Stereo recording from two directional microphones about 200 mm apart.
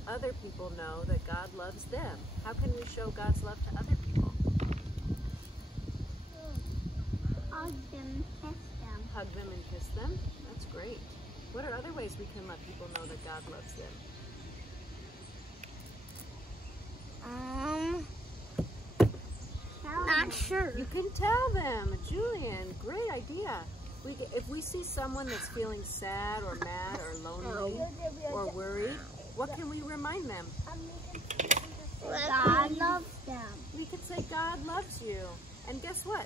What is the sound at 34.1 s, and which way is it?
Speech, 15° left (ahead or behind).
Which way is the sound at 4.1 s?
35° right (ahead or behind).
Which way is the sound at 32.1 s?
10° right (ahead or behind).